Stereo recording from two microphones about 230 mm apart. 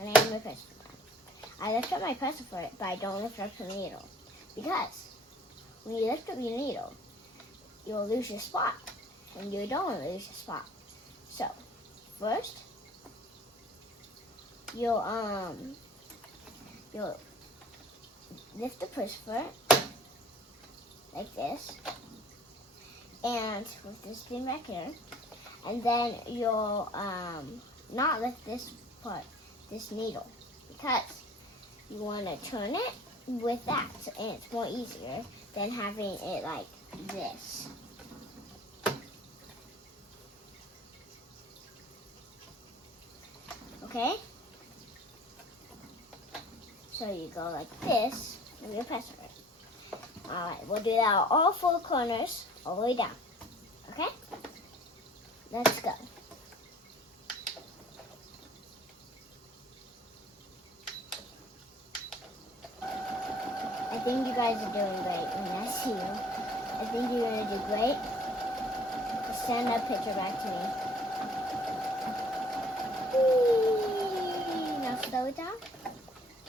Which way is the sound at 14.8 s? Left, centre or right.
Centre.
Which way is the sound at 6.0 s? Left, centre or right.
Centre.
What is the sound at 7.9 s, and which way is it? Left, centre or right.
Speech, centre.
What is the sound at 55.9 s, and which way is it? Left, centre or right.
Speech, centre.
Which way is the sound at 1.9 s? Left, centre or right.
Centre.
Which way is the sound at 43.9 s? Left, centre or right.
Centre.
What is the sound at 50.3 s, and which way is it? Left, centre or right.
Speech, centre.